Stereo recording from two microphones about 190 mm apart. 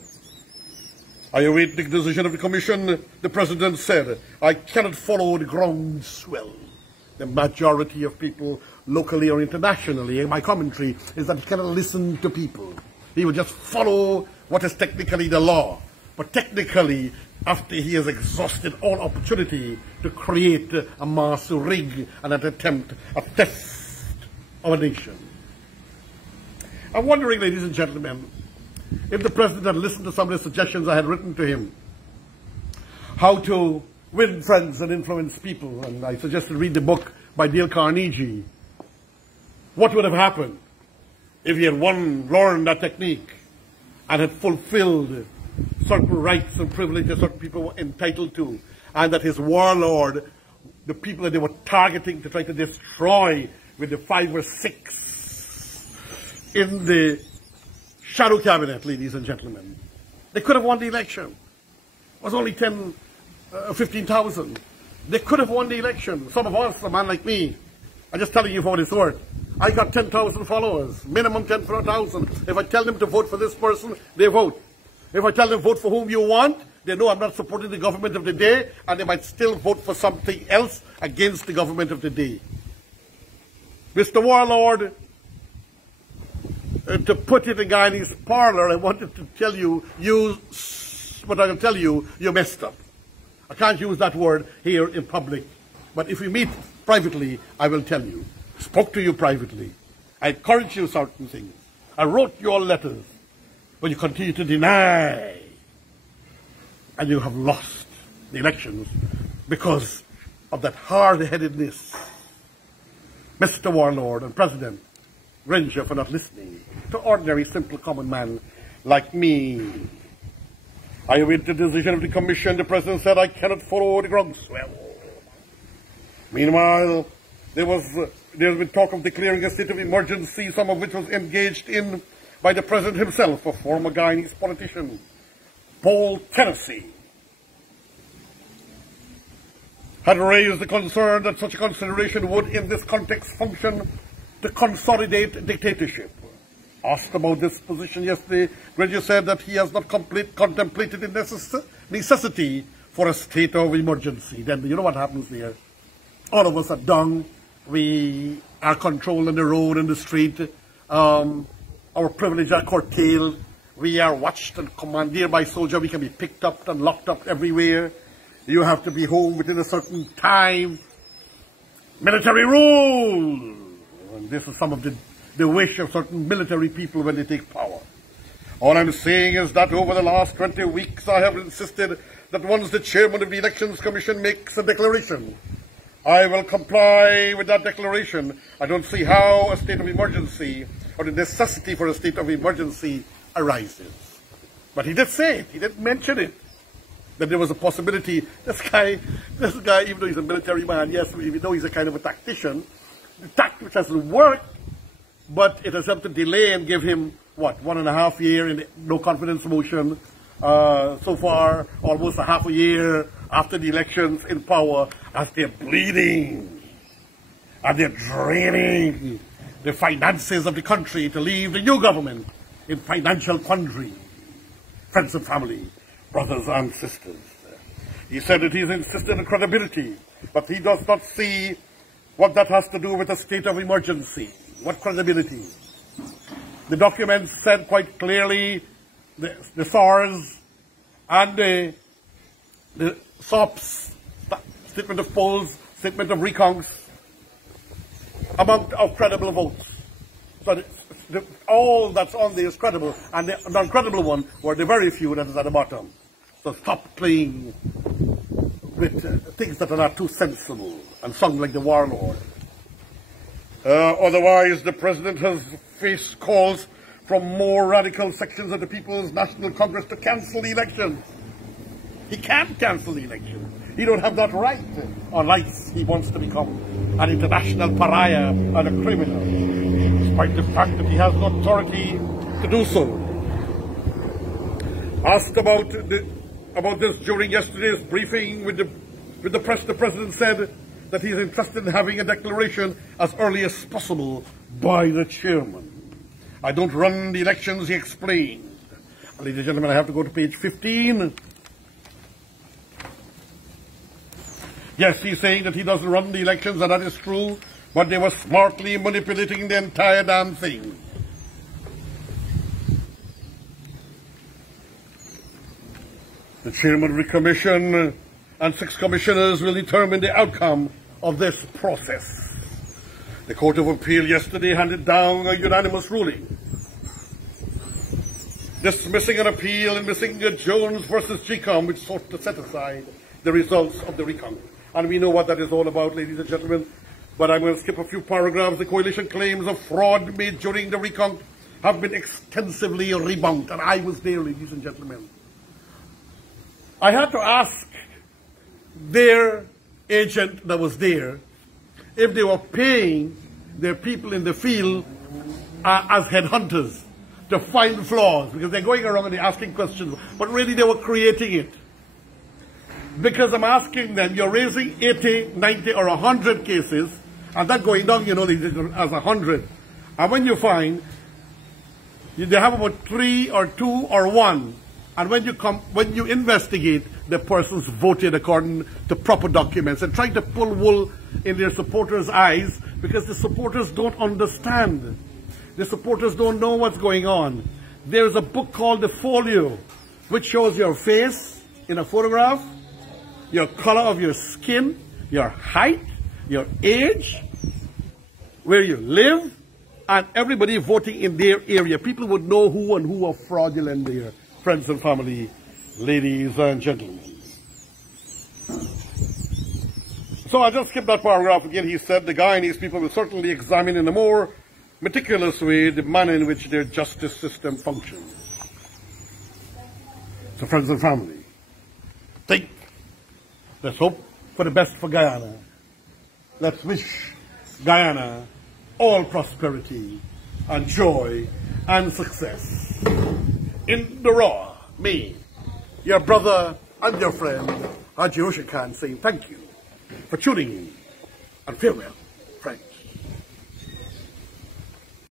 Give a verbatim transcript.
I await the decision of the Commission. The President said, I cannot follow the groundswell. The majority of people, locally or internationally, and my commentary is that he cannot listen to people. He will just follow what is technically the law. But technically, after he has exhausted all opportunity to create a mass rig and an attempt at theft of a nation. I'm wondering, ladies and gentlemen, if the President had listened to some of the suggestions I had written to him, how to win friends and influence people, and I suggested read the book by Dale Carnegie, what would have happened if he had one learned that technique and had fulfilled certain rights and privileges certain people were entitled to, and that his warlord, the people that they were targeting to try to destroy with the five or six in the shadow cabinet, ladies and gentlemen, they could have won the election. It was only ten, uh, fifteen thousand. They could have won the election. Some of us, a man like me, I'm just telling you for what it's worth. I got ten thousand followers, minimum ten thousand. If I tell them to vote for this person, they vote. If I tell them vote for whom you want, they know I'm not supporting the government of the day, and they might still vote for something else against the government of the day. Mister Warlord, uh, to put it in Guyanese parlor, I wanted to tell you, you, what I can tell you, you messed up. I can't use that word here in public, but if we meet privately, I will tell you. I spoke to you privately. I encouraged you certain things. I wrote your letters, but you continue to deny. And you have lost the elections because of that hard-headedness. Mister Warlord and President Granger for not listening to ordinary, simple, common man like me. I await the decision of the Commission. The President said, I cannot follow the groundswell. Meanwhile, there was uh, there's been talk of declaring a state of emergency, some of which was engaged in by the President himself, a former Guyanese politician, Paul Tennessee, had raised the concern that such a consideration would, in this context, function to consolidate dictatorship. Asked about this position yesterday, Granger said that he has not complete, contemplated the necess necessity for a state of emergency. Then you know what happens there? All of us are done. We are controlled on the road and the street. Um, our privileges are curtailed. We are watched and commanded by soldiers. We can be picked up and locked up everywhere. You have to be home within a certain time. Military rule. And this is some of the, the wish of certain military people when they take power. All I'm saying is that over the last twenty weeks, I have insisted that once the chairman of the Elections Commission makes a declaration, I will comply with that declaration. I don't see how a state of emergency or the necessity for a state of emergency arises. But he did say it. He did mention it. That there was a possibility. This guy, this guy, even though he's a military man, yes, even though he's a kind of a tactician, the tact which hasn't worked, but it has helped to delay and give him, what, one and a half year in the no confidence motion. Uh, so far, almost a half a year after the elections in power, as they're bleeding and they're draining the finances of the country to leave the new government in financial quandary. Friends and family, brothers and sisters. He said that he's insisted on credibility, but he does not see what that has to do with a state of emergency. What credibility? The documents said quite clearly the, the SARS and the, the S O Ps, statement of polls, statement of recounts, amount of credible votes. So the, the, all that's on there is credible, and the non-credible one were the very few that is at the bottom. So stop playing with uh, things that are not too sensible and sound like the warlord. Uh, otherwise, the president has faced calls from more radical sections of the People's National Congress to cancel the election. He can't cancel the election. He don't have that right, unless he wants to become an international pariah and a criminal, despite the fact that he has no authority to do so. Asked about the, about this during yesterday's briefing with the with the press, the president said that he's interested in having a declaration as early as possible by the chairman. I don't run the elections, he explained. Ladies and gentlemen, I have to go to page fifteen. Yes, he's saying that he doesn't run the elections, and that is true, but they were smartly manipulating the entire damn thing. The chairman of the commission and six commissioners will determine the outcome of this process. The Court of Appeal yesterday handed down a unanimous ruling dismissing an appeal in Messenger Jones versus G COM, which sought to set aside the results of the recount. And we know what that is all about, ladies and gentlemen. But I'm going to skip a few paragraphs. The coalition claims of fraud made during the recount have been extensively rebounded. And I was there, ladies and gentlemen. I had to ask their agent that was there if they were paying their people in the field uh, as headhunters to find flaws, because they're going around and they're asking questions, but really they were creating it. Because I'm asking them, you're raising eighty, ninety, or one hundred cases, and that going down, you know, as one hundred. And when you find they have about three or two or one, and when you come, when you investigate, the person's voted according to proper documents, and trying to pull wool in their supporters' eyes, because the supporters don't understand. The supporters don't know what's going on. There's a book called The Folio, which shows your face in a photograph, your color of your skin, your height, your age, where you live, and everybody voting in their area. People would know who and who are fraudulent there, friends and family, ladies and gentlemen. So I'll just skip that paragraph again. He said the guy and his people will certainly examine in a more meticulous way the manner in which their justice system functions. So friends and family, think. Let's hope for the best for Guyana. Let's wish Guyana all prosperity and joy and success. In the raw, me, your brother and your friend, Haji Hussein Khan, saying thank you for tuning in, and farewell.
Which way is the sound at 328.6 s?
10° left (ahead or behind).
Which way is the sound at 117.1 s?
10° left (ahead or behind).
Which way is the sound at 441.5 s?
5° left (ahead or behind).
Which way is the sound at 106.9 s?
5° left (ahead or behind).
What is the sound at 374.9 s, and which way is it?
A man's voice, 10° left (ahead or behind).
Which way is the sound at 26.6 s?
5° left (ahead or behind).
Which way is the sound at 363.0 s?
10° left (ahead or behind).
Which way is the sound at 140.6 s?
10° left (ahead or behind).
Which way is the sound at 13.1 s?
5° left (ahead or behind).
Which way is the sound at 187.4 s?
5° left (ahead or behind).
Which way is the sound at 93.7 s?
5° left (ahead or behind).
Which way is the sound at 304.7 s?
10° left (ahead or behind).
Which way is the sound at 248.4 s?
10° left (ahead or behind).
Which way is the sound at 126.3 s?
15° left (ahead or behind).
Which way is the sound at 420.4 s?
10° left (ahead or behind).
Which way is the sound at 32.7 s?
5° left (ahead or behind).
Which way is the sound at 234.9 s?
15° left (ahead or behind).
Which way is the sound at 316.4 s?
10° left (ahead or behind).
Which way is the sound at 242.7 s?
5° left (ahead or behind).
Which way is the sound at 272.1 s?
5° left (ahead or behind).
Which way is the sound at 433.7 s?
5° left (ahead or behind).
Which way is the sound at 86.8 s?
5° left (ahead or behind).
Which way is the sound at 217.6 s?
10° left (ahead or behind).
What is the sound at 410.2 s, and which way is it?
A man's voice, 10° left (ahead or behind).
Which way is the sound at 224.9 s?
15° left (ahead or behind).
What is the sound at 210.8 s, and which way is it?
A man's voice, 10° left (ahead or behind).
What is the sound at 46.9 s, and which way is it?
A man's voice, 5° left (ahead or behind).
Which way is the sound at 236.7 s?
10° left (ahead or behind).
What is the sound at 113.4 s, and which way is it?
A man's voice, 10° left (ahead or behind).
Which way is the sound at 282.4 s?
5° left (ahead or behind).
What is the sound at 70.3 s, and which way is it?
A man's voice, 5° left (ahead or behind).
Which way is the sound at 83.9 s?
5° left (ahead or behind).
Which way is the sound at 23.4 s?
Centre (ahead or behind).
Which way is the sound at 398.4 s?
10° left (ahead or behind).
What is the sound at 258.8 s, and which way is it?
A man's voice, 15° left (ahead or behind).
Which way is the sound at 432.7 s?
10° left (ahead or behind).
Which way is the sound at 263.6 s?
Centre (ahead or behind).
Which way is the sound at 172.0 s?
10° left (ahead or behind).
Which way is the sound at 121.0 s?
10° left (ahead or behind).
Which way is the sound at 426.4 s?
15° left (ahead or behind).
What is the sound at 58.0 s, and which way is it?
A man's voice, 5° left (ahead or behind).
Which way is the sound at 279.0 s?
45° right (ahead or behind).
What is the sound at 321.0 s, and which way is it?
A man's voice, 5° left (ahead or behind).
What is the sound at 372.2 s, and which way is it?
A man's voice, 10° left (ahead or behind).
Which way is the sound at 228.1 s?
5° left (ahead or behind).